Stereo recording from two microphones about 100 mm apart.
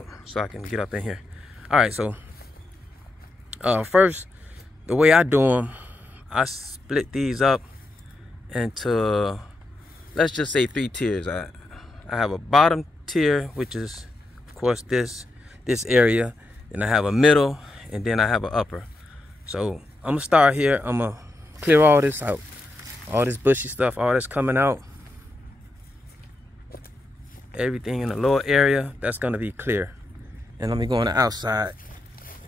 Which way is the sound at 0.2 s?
Centre (ahead or behind).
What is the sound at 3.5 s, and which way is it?
Speech, 10° right (ahead or behind).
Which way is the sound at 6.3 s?
Centre (ahead or behind).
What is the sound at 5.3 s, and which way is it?
Speech, 20° right (ahead or behind).